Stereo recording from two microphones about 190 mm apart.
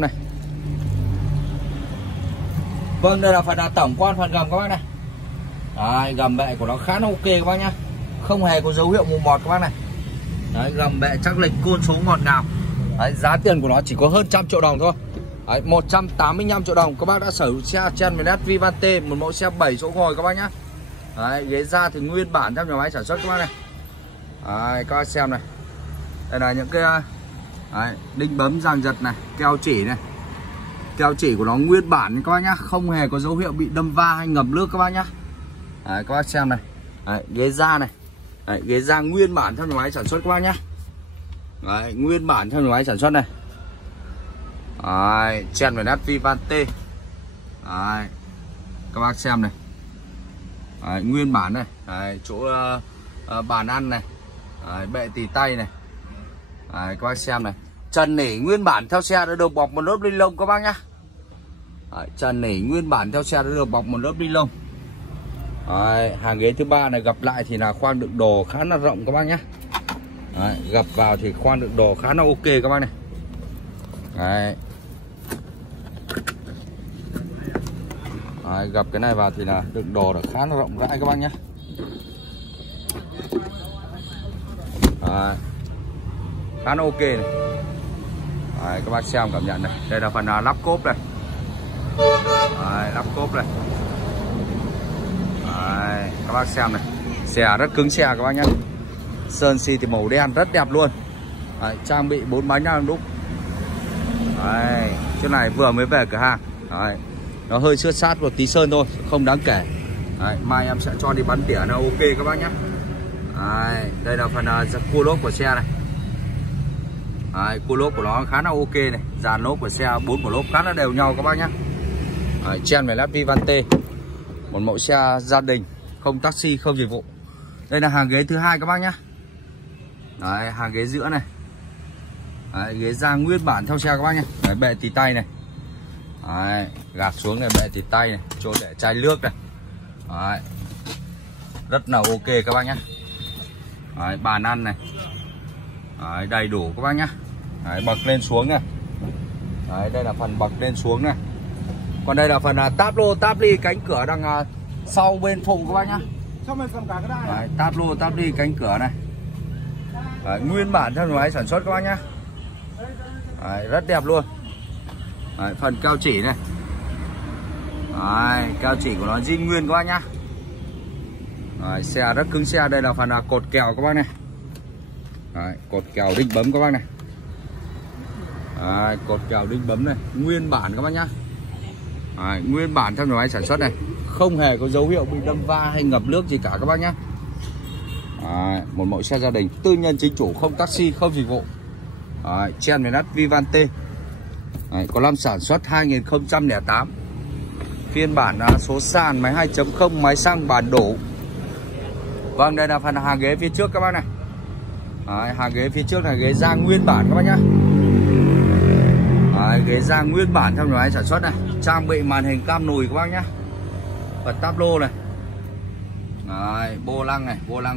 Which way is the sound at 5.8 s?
10° left (ahead or behind).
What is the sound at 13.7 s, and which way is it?
Speech, 50° left (ahead or behind).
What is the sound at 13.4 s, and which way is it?
Speech, 35° left (ahead or behind).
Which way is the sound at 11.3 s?
10° left (ahead or behind).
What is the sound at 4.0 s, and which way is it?
Speech, 10° left (ahead or behind).